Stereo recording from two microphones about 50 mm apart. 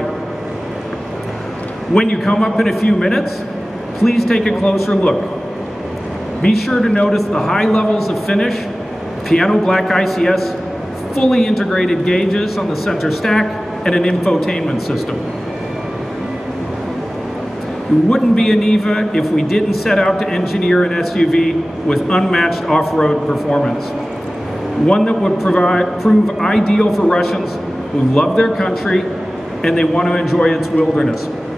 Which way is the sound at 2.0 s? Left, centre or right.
Centre.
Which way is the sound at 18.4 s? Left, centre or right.
Centre.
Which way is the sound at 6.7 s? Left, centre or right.
Centre.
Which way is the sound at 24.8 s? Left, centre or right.
Centre.